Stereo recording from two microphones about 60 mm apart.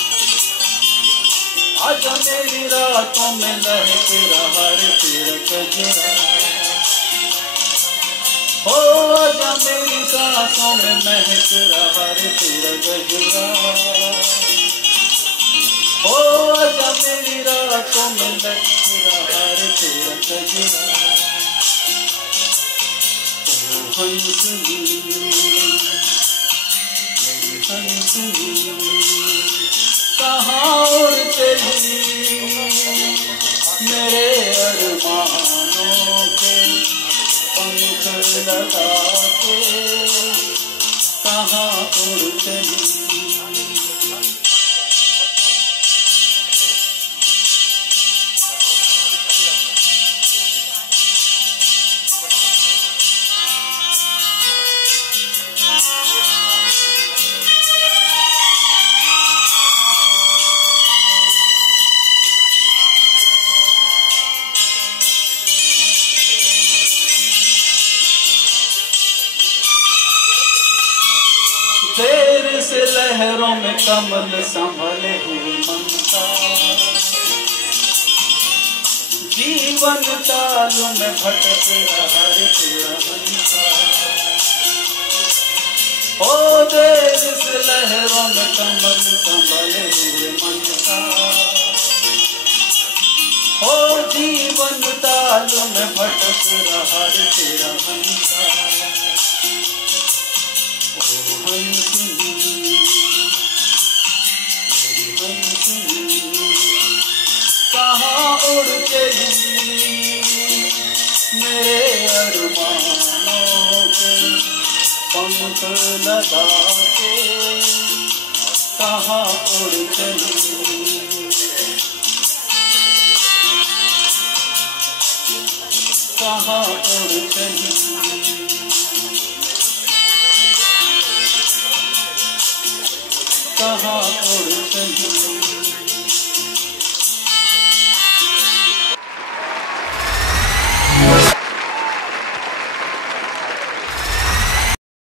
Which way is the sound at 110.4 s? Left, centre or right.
Left.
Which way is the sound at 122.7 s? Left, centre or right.
Left.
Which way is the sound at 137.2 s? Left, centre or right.
Left.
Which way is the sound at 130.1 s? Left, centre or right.
Left.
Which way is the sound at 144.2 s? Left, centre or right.
Centre.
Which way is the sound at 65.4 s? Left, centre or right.
Left.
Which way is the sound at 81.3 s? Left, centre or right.
Left.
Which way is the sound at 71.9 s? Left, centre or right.
Left.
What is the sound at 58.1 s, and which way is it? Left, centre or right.
Music, left.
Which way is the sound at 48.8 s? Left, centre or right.
Left.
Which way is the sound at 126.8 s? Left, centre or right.
Left.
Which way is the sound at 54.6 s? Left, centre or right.
Left.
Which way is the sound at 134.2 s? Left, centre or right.
Left.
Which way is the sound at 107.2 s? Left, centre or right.
Left.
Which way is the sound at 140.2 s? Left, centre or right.
Centre.